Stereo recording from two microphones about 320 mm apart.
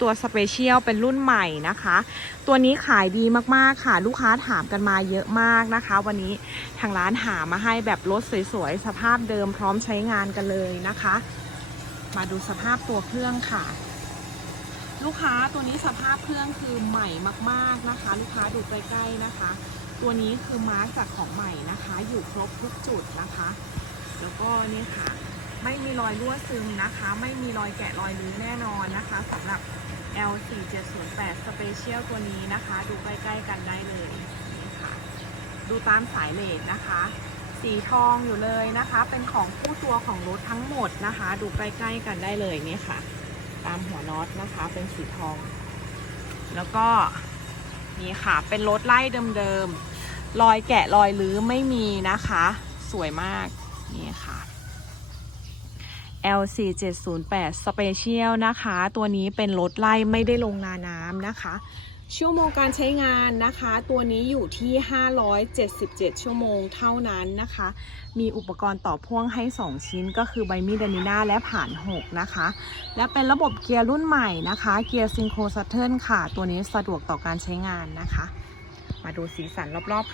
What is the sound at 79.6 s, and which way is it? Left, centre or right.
Speech, centre.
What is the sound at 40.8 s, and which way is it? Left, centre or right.
Speech, centre.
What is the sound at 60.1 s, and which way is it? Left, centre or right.
Speech, centre.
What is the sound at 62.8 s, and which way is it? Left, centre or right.
A woman's voice, centre.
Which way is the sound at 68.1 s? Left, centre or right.
Centre.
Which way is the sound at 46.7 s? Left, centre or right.
Centre.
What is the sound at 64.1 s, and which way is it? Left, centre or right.
Speech, centre.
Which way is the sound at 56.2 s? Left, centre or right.
Centre.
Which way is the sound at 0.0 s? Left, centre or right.
Centre.